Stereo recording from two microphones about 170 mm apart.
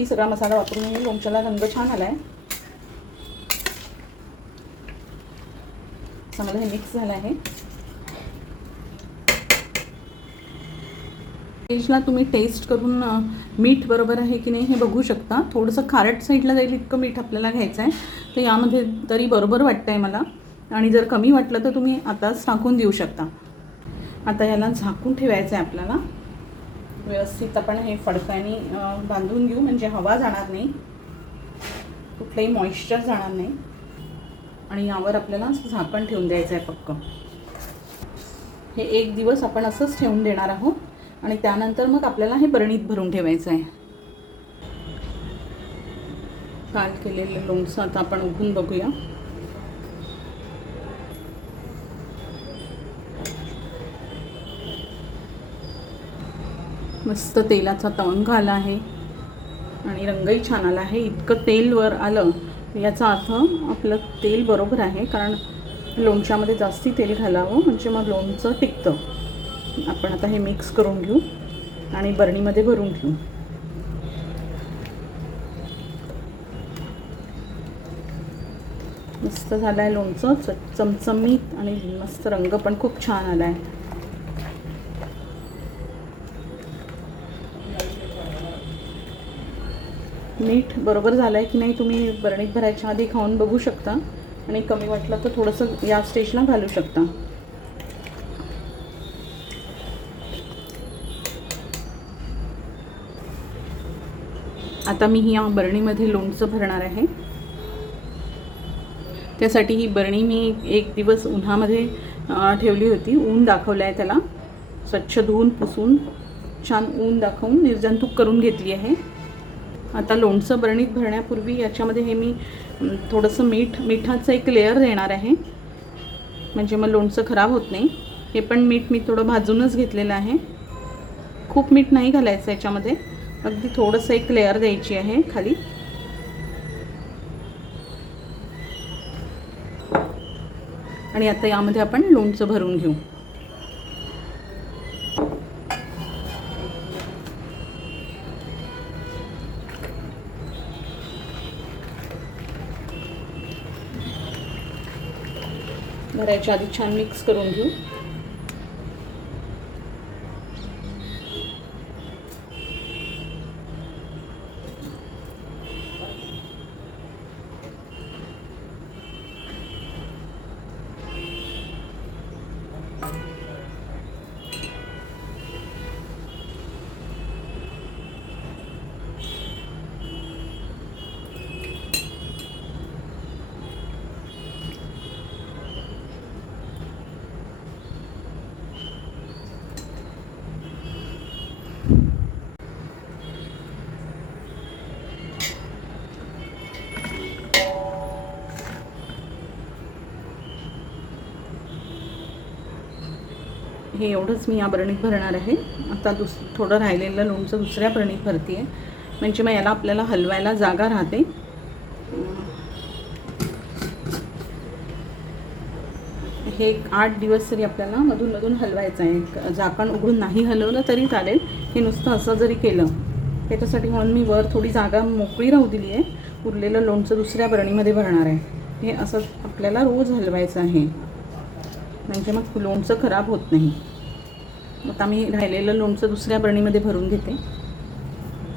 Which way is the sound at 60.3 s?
20° right (ahead or behind).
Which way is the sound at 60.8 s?
5° right (ahead or behind).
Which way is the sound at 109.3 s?
Centre (ahead or behind).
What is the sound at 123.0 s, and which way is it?
A woman's voice, 5° right (ahead or behind).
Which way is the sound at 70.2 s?
15° right (ahead or behind).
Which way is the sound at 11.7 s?
20° left (ahead or behind).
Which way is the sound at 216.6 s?
10° right (ahead or behind).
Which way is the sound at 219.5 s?
20° right (ahead or behind).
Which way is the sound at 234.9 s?
15° right (ahead or behind).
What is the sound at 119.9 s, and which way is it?
A woman's voice, 10° left (ahead or behind).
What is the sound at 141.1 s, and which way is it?
A woman's voice, 10° right (ahead or behind).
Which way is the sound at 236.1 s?
5° left (ahead or behind).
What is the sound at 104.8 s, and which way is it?
A woman's voice, 5° right (ahead or behind).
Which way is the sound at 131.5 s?
5° right (ahead or behind).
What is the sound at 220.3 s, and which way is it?
A woman's voice, 5° right (ahead or behind).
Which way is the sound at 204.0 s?
10° right (ahead or behind).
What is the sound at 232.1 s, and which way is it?
A woman's voice, 15° right (ahead or behind).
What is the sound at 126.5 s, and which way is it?
A woman's voice, 5° right (ahead or behind).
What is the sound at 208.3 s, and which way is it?
Speech, 5° right (ahead or behind).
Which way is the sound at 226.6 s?
10° right (ahead or behind).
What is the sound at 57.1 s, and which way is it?
A woman's voice, 20° left (ahead or behind).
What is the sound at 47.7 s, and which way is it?
Speech, 30° right (ahead or behind).